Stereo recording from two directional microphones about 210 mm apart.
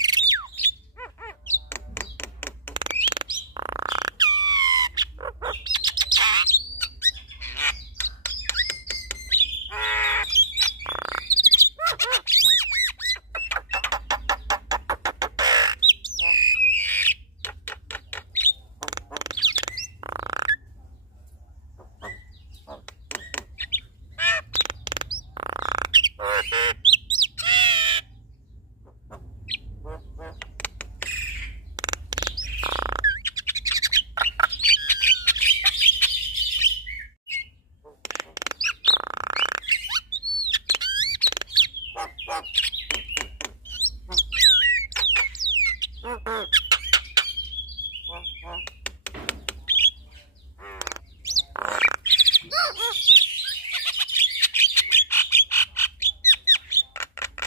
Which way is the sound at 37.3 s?
10° left (ahead or behind).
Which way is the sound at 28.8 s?
5° left (ahead or behind).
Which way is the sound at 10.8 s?
15° right (ahead or behind).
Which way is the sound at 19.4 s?
20° right (ahead or behind).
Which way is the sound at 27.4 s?
25° right (ahead or behind).